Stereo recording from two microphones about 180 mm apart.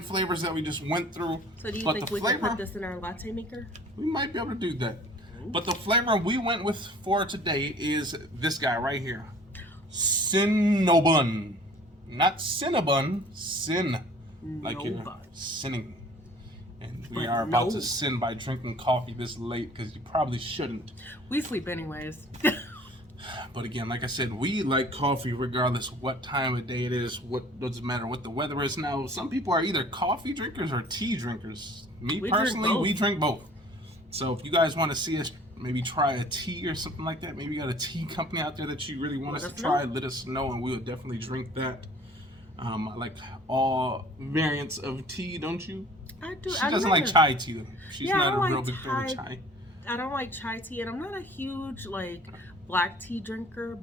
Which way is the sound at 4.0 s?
25° right (ahead or behind).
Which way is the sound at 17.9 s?
25° right (ahead or behind).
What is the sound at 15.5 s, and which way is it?
Speech, 25° right (ahead or behind).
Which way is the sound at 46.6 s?
25° right (ahead or behind).